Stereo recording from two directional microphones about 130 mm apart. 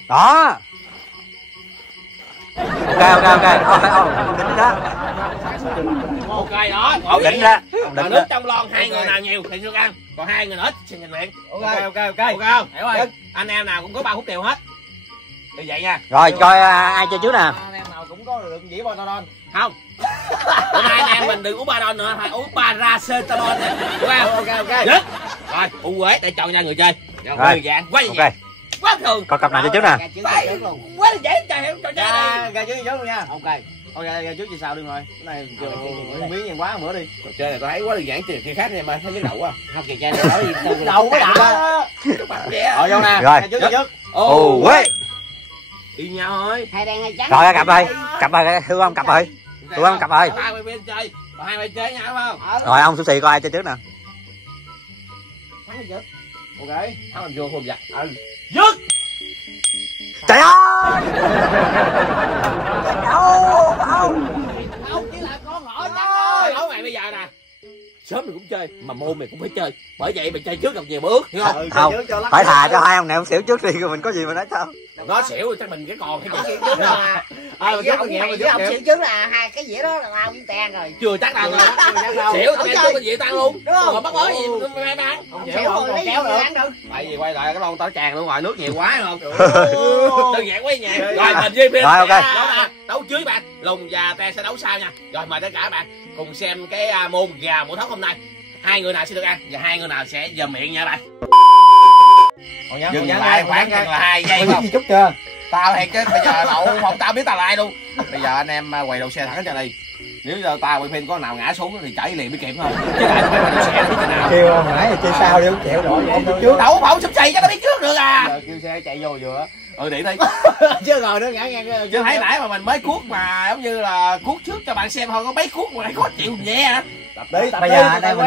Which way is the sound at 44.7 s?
Centre (ahead or behind).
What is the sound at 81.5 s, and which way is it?
Speech, 70° right (ahead or behind).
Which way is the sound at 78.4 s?
90° right.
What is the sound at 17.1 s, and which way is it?
Speech, 40° right (ahead or behind).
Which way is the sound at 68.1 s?
40° right (ahead or behind).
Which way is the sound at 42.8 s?
20° left (ahead or behind).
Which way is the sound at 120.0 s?
15° left (ahead or behind).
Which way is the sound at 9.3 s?
25° right (ahead or behind).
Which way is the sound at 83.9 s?
45° right (ahead or behind).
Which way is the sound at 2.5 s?
Centre (ahead or behind).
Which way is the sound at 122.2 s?
15° left (ahead or behind).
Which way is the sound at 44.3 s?
15° right (ahead or behind).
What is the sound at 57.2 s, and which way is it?
Speech, 20° left (ahead or behind).